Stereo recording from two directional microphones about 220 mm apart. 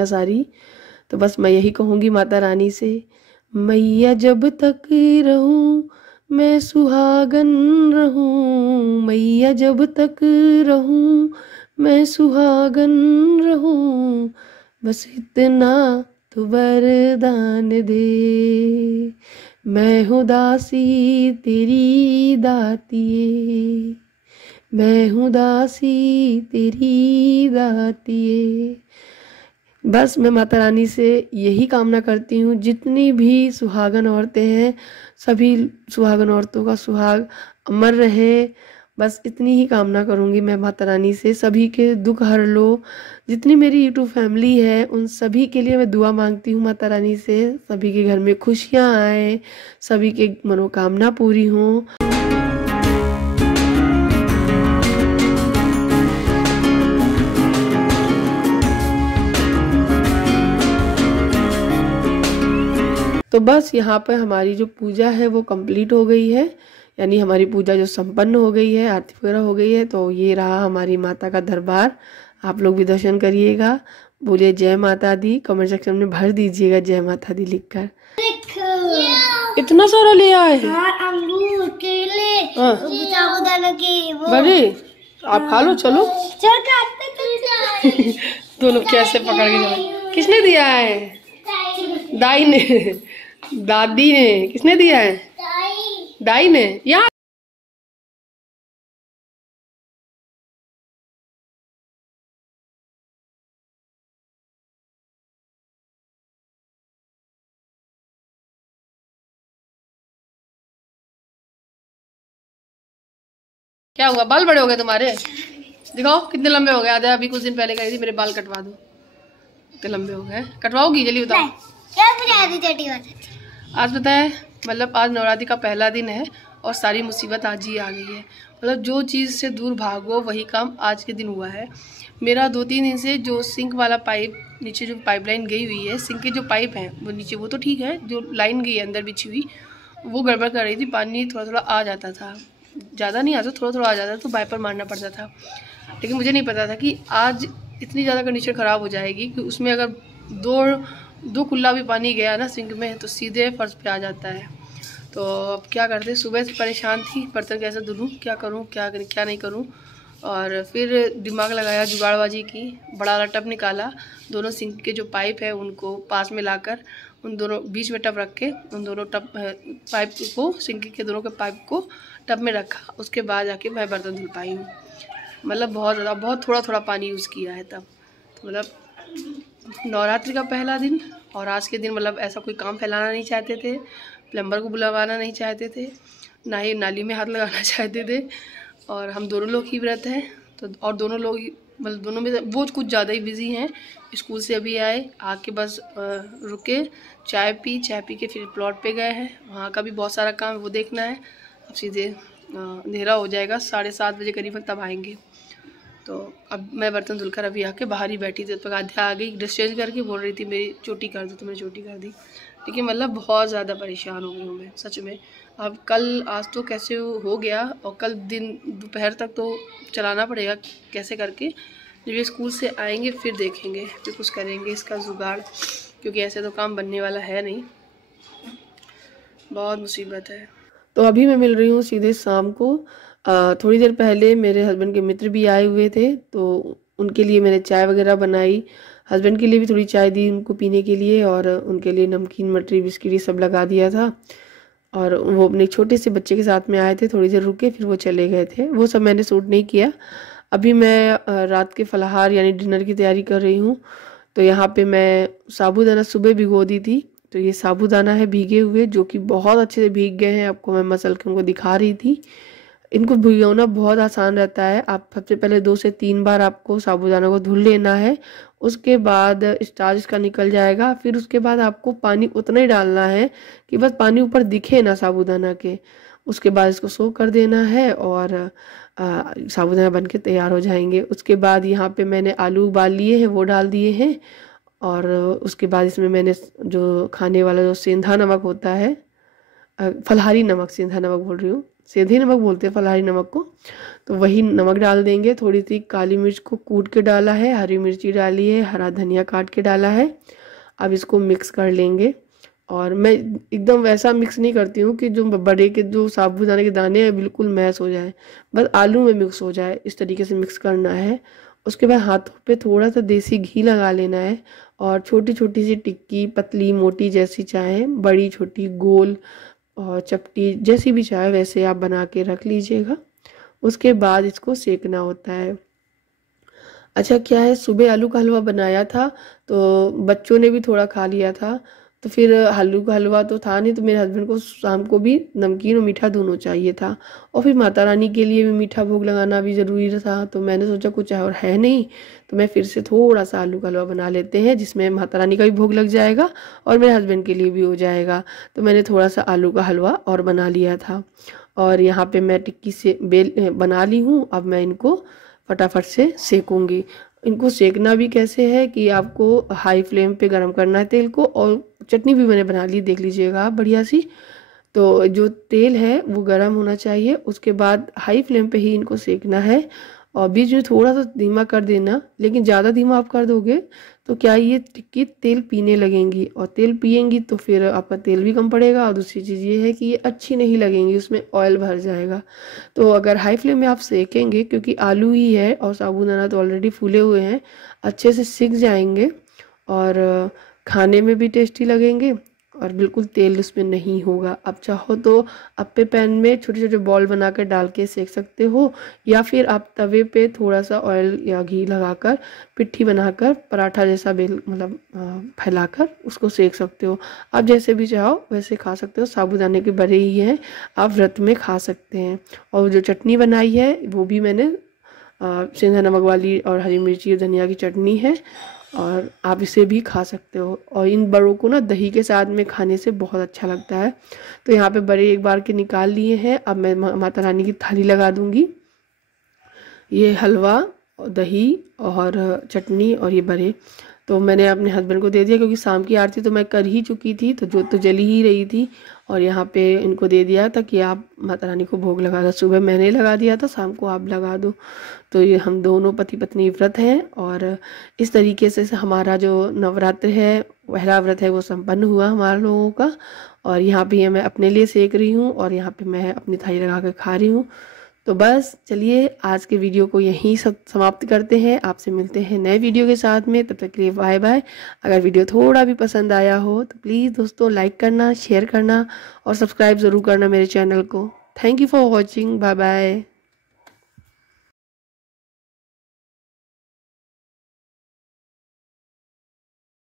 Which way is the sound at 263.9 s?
40° right (ahead or behind).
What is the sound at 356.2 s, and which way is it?
Speech, 30° right (ahead or behind).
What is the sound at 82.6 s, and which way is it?
A child's voice, 20° left (ahead or behind).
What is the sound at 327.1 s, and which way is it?
Speech, 35° right (ahead or behind).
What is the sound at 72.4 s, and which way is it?
Speech, 30° right (ahead or behind).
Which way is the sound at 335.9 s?
35° right (ahead or behind).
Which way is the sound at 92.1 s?
10° left (ahead or behind).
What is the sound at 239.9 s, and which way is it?
Speech, 30° right (ahead or behind).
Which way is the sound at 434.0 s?
40° right (ahead or behind).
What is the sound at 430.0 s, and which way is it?
Speech, 40° right (ahead or behind).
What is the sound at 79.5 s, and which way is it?
A woman's voice, 20° left (ahead or behind).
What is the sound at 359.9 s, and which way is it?
Speech, 45° right (ahead or behind).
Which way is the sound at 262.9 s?
40° right (ahead or behind).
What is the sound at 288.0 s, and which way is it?
Speech, 40° right (ahead or behind).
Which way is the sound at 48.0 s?
35° right (ahead or behind).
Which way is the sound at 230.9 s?
30° right (ahead or behind).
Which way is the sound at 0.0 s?
20° right (ahead or behind).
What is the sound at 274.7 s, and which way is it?
A woman's voice, 40° right (ahead or behind).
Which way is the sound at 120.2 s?
Centre (ahead or behind).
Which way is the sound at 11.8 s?
30° right (ahead or behind).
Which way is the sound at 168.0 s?
10° left (ahead or behind).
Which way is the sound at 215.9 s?
10° left (ahead or behind).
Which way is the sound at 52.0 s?
Centre (ahead or behind).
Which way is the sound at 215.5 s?
10° left (ahead or behind).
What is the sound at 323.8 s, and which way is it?
Speech, 35° right (ahead or behind).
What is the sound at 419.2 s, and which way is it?
Speech, 35° right (ahead or behind).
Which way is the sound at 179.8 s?
10° left (ahead or behind).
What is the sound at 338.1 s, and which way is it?
A woman's voice, 30° right (ahead or behind).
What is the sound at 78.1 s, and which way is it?
Child singing, 5° right (ahead or behind).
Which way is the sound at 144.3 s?
5° left (ahead or behind).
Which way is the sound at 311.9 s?
35° right (ahead or behind).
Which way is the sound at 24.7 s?
30° right (ahead or behind).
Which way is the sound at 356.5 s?
15° right (ahead or behind).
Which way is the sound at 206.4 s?
10° left (ahead or behind).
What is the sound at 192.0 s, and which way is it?
A woman's voice, 10° left (ahead or behind).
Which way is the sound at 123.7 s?
Centre (ahead or behind).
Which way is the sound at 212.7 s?
10° left (ahead or behind).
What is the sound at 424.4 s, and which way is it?
Speech, 35° right (ahead or behind).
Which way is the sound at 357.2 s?
35° right (ahead or behind).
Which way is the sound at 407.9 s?
40° right (ahead or behind).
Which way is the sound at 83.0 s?
Centre (ahead or behind).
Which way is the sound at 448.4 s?
40° right (ahead or behind).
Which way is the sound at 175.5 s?
10° left (ahead or behind).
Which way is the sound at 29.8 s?
35° right (ahead or behind).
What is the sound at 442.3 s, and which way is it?
A woman's voice, 45° right (ahead or behind).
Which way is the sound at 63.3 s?
25° right (ahead or behind).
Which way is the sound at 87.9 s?
5° left (ahead or behind).